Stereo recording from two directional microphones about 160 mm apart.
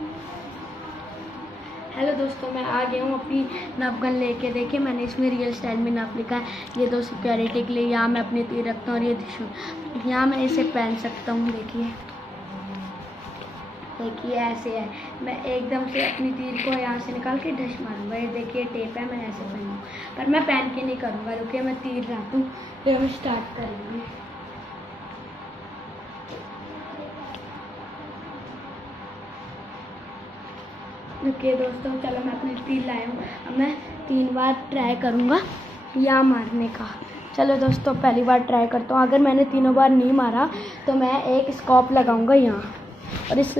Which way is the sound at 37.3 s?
5° left (ahead or behind).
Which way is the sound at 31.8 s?
10° right (ahead or behind).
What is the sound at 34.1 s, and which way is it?
A woman's voice, 15° right (ahead or behind).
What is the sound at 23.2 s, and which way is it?
A woman's voice, 35° right (ahead or behind).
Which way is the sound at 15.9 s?
50° left (ahead or behind).